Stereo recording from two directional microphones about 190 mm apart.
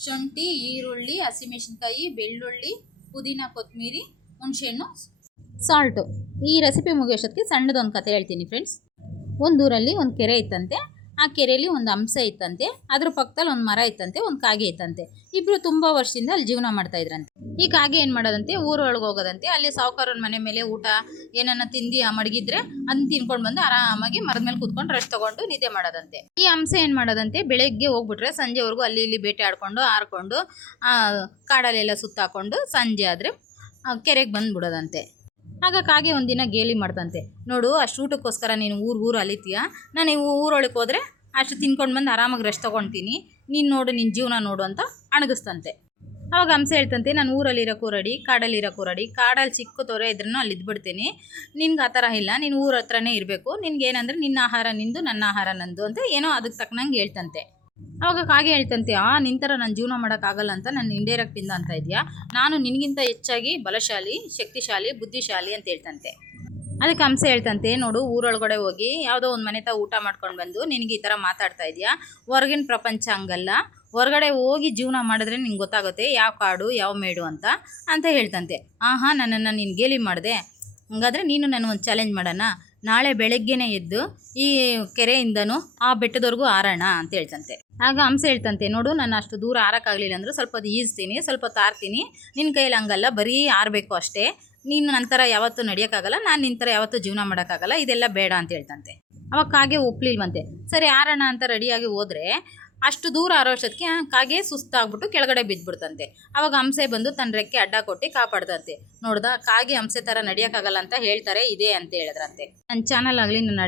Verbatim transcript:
ಶುಂಠಿ, ಈರುಳ್ಳಿ, ಹಸಿಮೆಣಸಿನಕಾಯಿ, ಬೆಳ್ಳುಳ್ಳಿ, ಪುದೀನ, ಕೊತ್ತಂಬರಿ, ಹುಣಸೆಹಣ್ಣು, ಸಾಲ್ಟು. ಈ ರೆಸಿಪಿ ಮುಗಿಯೋಷ್ಟೊತ್ತಿಗೆ ಸಣ್ಣದೊಂದು ಕತೆ ಹೇಳ್ತೀನಿ ಫ್ರೆಂಡ್ಸ್. ಒಂದೂರಲ್ಲಿ ಒಂದು ಕೆರೆ ಇತ್ತಂತೆ. ಆ ಕೆರೆಯಲ್ಲಿ ಒಂದು ಹಂಸ ಇತ್ತಂತೆ. ಅದ್ರ ಪಕ್ಕದಲ್ಲಿ ಒಂದು ಮರ ಇತ್ತಂತೆ, ಒಂದು ಕಾಗೆ ಇತ್ತಂತೆ. ಇಬ್ಬರು ತುಂಬ ವರ್ಷದಿಂದ ಅಲ್ಲಿ ಜೀವನ ಮಾಡ್ತಾ ಇದ್ರಂತೆ. ಈ ಕಾಗೆ ಏನು ಮಾಡೋದಂತೆ, ಊರೊಳಗೆ ಹೋಗೋದಂತೆ. ಅಲ್ಲಿ ಸಾವುಕಾರನ ಮನೆ ಮೇಲೆ ಊಟ ಏನನ್ನ ತಿಂದು ಮಡಗಿದ್ರೆ ಅದನ್ನ ತಿನ್ಕೊಂಡು ಬಂದು ಆರಾಮಾಗಿ ಮರದ ಮೇಲೆ ಕೂತ್ಕೊಂಡು ರೆಸ್ಟ್ ತೊಗೊಂಡು ನಿದ್ದೆ ಮಾಡೋದಂತೆ. ಈ ಹಂಸ ಏನು ಮಾಡೋದಂತೆ, ಬೆಳಗ್ಗೆ ಹೋಗ್ಬಿಟ್ರೆ ಸಂಜೆವರೆಗೂ ಅಲ್ಲಿ ಇಲ್ಲಿ ಬೇಟೆ ಆಡ್ಕೊಂಡು ಹಾರ್ಕೊಂಡು ಕಾಡಲ್ಲೆಲ್ಲ ಸುತ್ತಾಕೊಂಡು ಸಂಜೆ ಆದರೆ ಕೆರೆಗೆ ಬಂದುಬಿಡೋದಂತೆ. ಆಗ ಕಾಗೆ ಒಂದಿನ ಗೇಲಿ ಮಾಡ್ತಂತೆ, ನೋಡು ಅಷ್ಟು ಊಟಕ್ಕೋಸ್ಕರ ನೀನು ಊರು ಊರು ಅಲಿತೀಯ, ನಾನು ನೀವು ಊರೊಳಗೆ ಹೋದರೆ ಅಷ್ಟು ತಿನ್ಕೊಂಡು ಬಂದು ಆರಾಮಾಗಿ ರೆಸ್ಟ್ ತೊಗೊಳ್ತೀನಿ, ನೀನು ನೋಡು ನಿನ್ನ ಜೀವನ ನೋಡು ಅಂತ ಅಣಗಿಸ್ತಂತೆ. ಅವಾಗ ಹಂಸ ಹೇಳ್ತಂತೆ, ನಾನು ಊರಲ್ಲಿ ಇರೋಕ್ಕೂ ರೆಡಿ, ಕಾಡಲ್ಲಿ ಇರೋಕ್ಕೂ ರೆಡಿ, ಕಾಡಲ್ಲಿ ಚಿಕ್ಕ ತೊರೆ ಇದ್ರೂ ಅಲ್ಲಿ ಇದ್ಬಿಡ್ತೀನಿ, ನಿನ್ಗೆ ಆ ಥರ ಇಲ್ಲ, ನೀನು ಊರ ಹತ್ರನೇ ಇರಬೇಕು, ನಿನ್ಗೆ ಏನಂದರೆ ನಿನ್ನ ಆಹಾರ ನಿಂದು ನನ್ನ ಆಹಾರ ನಂದು ಅಂತ ಏನೋ ಅದಕ್ಕೆ ತಕ್ಕನಂಗೆ ಹೇಳ್ತಂತೆ. ಅವಾಗ ಕಾಗೆ ಹೇಳ್ತಂತೆ, ಆ ನಿನ್ನ ಥರ ನಾನು ಜೀವನ ಮಾಡೋಕ್ಕಾಗಲ್ಲ ಅಂತ ನಾನು ಇಂಡೈರೆಕ್ಟಿಂದ ಅಂತ ಇದೆಯಾ, ನಾನು ನಿನಗಿಂತ ಹೆಚ್ಚಾಗಿ ಬಲಶಾಲಿ, ಶಕ್ತಿಶಾಲಿ, ಬುದ್ಧಿಶಾಲಿ ಅಂತ ಹೇಳ್ತಂತೆ. ಅದಕ್ಕೆ ಹಂಸ ಹೇಳ್ತಂತೆ, ನೋಡು ಊರೊಳಗಡೆ ಹೋಗಿ ಯಾವುದೋ ಒಂದು ಮನೆ ತ ಊಟ ಮಾಡ್ಕೊಂಡು ಬಂದು ನಿನಗೆ ಈ ಥರ ಮಾತಾಡ್ತಾ ಇದೆಯಾ, ಹೊರಗಿನ ಪ್ರಪಂಚ ಹಂಗಲ್ಲ, ಹೊರಗಡೆ ಹೋಗಿ ಜೀವನ ಮಾಡಿದ್ರೆ ನಿಂಗೆ ಗೊತ್ತಾಗುತ್ತೆ ಯಾವ ಕಾಡು ಯಾವ ಮೇಡು ಅಂತ ಅಂತ ಹೇಳ್ತಂತೆ. ಹಾಂ ಹಾಂ ನನ್ನನ್ನು ನೀನು ಗೇಲಿ ಮಾಡಿದೆ, ಹಂಗಾದರೆ ನೀನು ನನಗೊಂದು ಚಾಲೆಂಜ್ ಮಾಡೋಣ, ನಾಳೆ ಬೆಳಗ್ಗೆನೇ ಎದ್ದು ಈ ಕೆರೆಯಿಂದನೂ ಆ ಬೆಟ್ಟದವರೆಗೂ ಹಾರೋಣ ಅಂತ ಹೇಳ್ತಂತೆ. ಆಗ ಹಂಸ ಹೇಳ್ತಂತೆ, ನೋಡು ನಾನು ಅಷ್ಟು ದೂರ ಹಾರೋಕ್ಕಾಗಲಿಲ್ಲ ಅಂದರೂ ಸ್ವಲ್ಪ ಅದು ಈಜ್ತೀನಿ, ಸ್ವಲ್ಪ ತಾರ್ತೀನಿ, ನಿನ್ನ ಕೈಯಲ್ಲಿ ಹಂಗಲ್ಲ, ಬರೀ ಹಾರಬೇಕು ಅಷ್ಟೇ, ನೀನು ನಂತರ ಯಾವತ್ತೂ ನಡೆಯೋಕ್ಕಾಗಲ್ಲ, ನಾನು ನಿನ್ನ ಥರ ಯಾವತ್ತೂ ಜೀವನ ಮಾಡೋಕ್ಕಾಗಲ್ಲ, ಇದೆಲ್ಲ ಬೇಡ ಅಂತ ಹೇಳ್ತಂತೆ. ಅವಾಗ ಕಾಗೆ ಒಪ್ಪಲಿಲ್ವಂತೆ. ಸರಿ ಹಾರೋಣ ಅಂತ ರೆಡಿಯಾಗಿ ಹೋದರೆ ಅಷ್ಟು ದೂರ ಹಾರೋಷ್ಟೊತ್ತಿಗೆ ಕಾಗೆ ಸುಸ್ತಾಗ್ಬಿಟ್ಟು ಕೆಳಗಡೆ ಬಿದ್ದುಬಿಡ್ತಂತೆ. ಅವಾಗ ಹಂಸೆ ಬಂದು ತನ್ನ ರೆಕ್ಕೆ ಅಡ್ಡ ಕೊಟ್ಟು ಕಾಪಾಡ್ತಂತೆ. ನೋಡ್ದ ಕಾಗೆ ಹಂಸೆ ಥರ ನಡೆಯೋಕ್ಕಾಗಲ್ಲ ಅಂತ ಹೇಳ್ತಾರೆ, ಇದೇ ಅಂತ ಹೇಳಿದ್ರಂತೆ. ನನ್ನ ಚಾನಲ್ ಆಗಲಿ ನನ್ನ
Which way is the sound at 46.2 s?
10° left (ahead or behind).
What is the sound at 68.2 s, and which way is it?
Speech, 10° left (ahead or behind).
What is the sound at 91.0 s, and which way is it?
A woman's voice, 10° left (ahead or behind).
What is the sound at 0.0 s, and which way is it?
A woman's voice, 20° left (ahead or behind).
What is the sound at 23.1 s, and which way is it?
A woman's voice, 15° left (ahead or behind).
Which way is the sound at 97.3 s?
15° left (ahead or behind).